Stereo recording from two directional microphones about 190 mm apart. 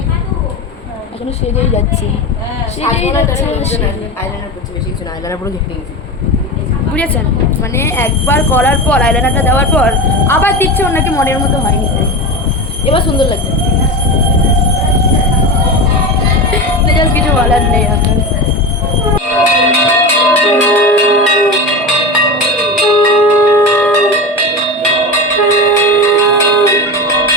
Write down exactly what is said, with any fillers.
এখনো সেজেই যাচ্ছি সেজেই যাচ্ছি বুঝেছেন? মানে একবার করার পর আইলাইনারটা দেওয়ার পর আবার দিচ্ছে ওনাকে মনের মতো হয়নি, এবার সুন্দর লাগছে। কিছু বলার নেই আপনার।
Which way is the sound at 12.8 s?
25° left (ahead or behind).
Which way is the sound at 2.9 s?
35° left (ahead or behind).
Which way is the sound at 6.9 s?
5° left (ahead or behind).